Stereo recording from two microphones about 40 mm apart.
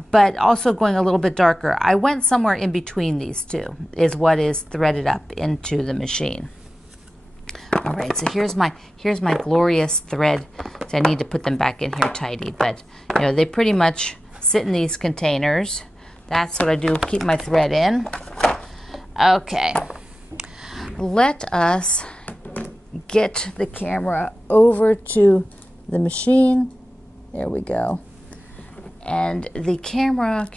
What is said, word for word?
but also going a little bit darker. I went somewhere in between these two is what is threaded up into the machine. All right, so here's my here's my glorious thread. So I need to put them back in here tidy, but you know, they pretty much sit in these containers. That's what I do, keep my thread in. Okay, let us get the camera over to the machine. There we go. And the camera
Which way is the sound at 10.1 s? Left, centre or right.
Centre.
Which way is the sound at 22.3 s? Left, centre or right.
Left.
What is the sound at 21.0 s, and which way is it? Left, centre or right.
A woman's voice, left.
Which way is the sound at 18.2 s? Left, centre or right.
Centre.